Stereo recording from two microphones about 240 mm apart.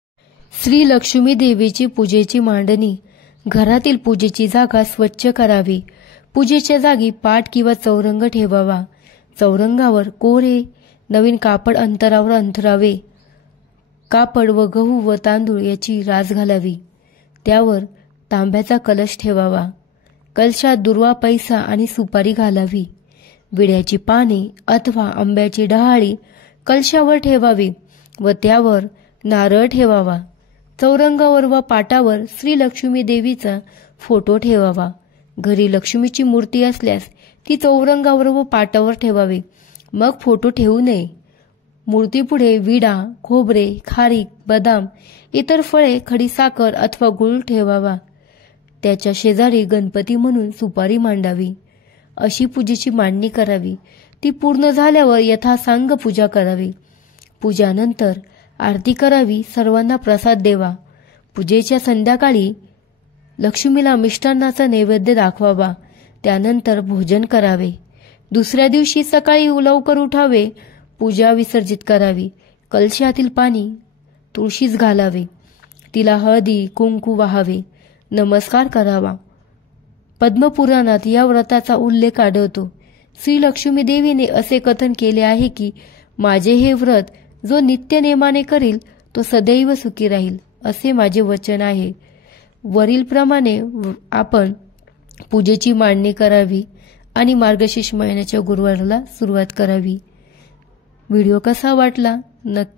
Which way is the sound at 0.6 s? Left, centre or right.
Left.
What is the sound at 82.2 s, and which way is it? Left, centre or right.
Speech, left.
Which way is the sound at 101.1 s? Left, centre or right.
Left.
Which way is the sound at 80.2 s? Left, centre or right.
Left.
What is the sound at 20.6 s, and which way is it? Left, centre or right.
A woman's voice, left.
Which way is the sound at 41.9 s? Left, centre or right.
Left.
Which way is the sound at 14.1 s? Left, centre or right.
Left.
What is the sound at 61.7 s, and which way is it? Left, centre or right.
Speech, left.